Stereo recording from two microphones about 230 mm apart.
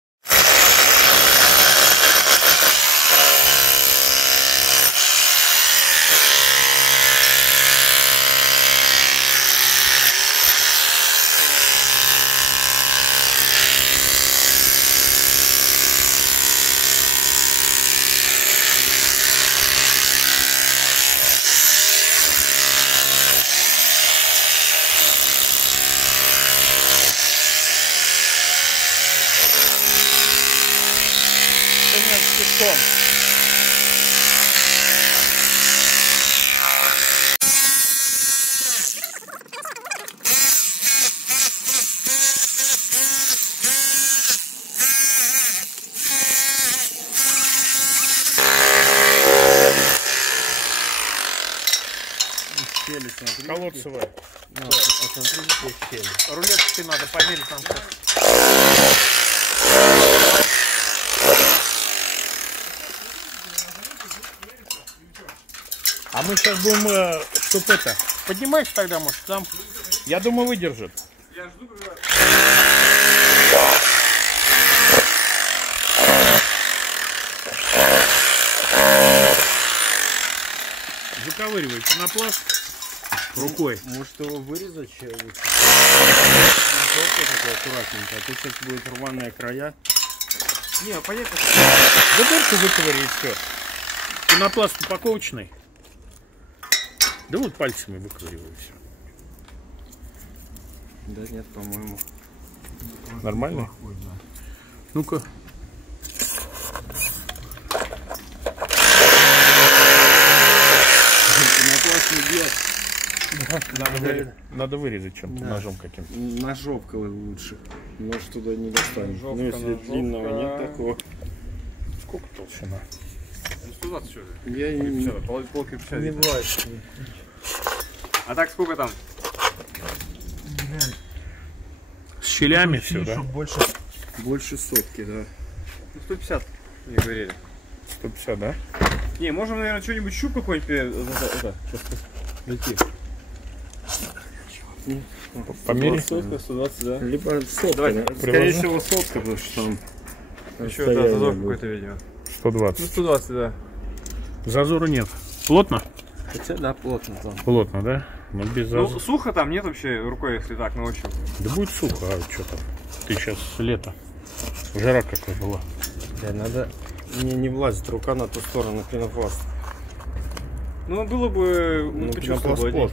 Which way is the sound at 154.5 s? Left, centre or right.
Centre.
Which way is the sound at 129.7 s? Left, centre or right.
Centre.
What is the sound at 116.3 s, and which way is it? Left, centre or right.
Cutlery, centre.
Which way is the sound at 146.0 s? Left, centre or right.
Centre.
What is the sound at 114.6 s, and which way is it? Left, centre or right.
Speech, centre.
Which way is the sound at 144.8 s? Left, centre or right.
Centre.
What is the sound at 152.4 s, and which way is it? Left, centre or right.
Speech, centre.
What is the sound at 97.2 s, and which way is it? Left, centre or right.
Speech, centre.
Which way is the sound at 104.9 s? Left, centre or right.
Centre.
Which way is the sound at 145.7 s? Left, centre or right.
Centre.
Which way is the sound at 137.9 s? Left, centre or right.
Centre.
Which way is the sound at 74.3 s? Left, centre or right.
Centre.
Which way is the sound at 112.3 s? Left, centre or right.
Centre.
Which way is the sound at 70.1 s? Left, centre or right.
Centre.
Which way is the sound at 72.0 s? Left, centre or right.
Centre.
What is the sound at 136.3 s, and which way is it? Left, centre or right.
Speech, centre.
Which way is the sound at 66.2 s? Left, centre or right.
Centre.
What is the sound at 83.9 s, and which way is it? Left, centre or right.
Cutlery, centre.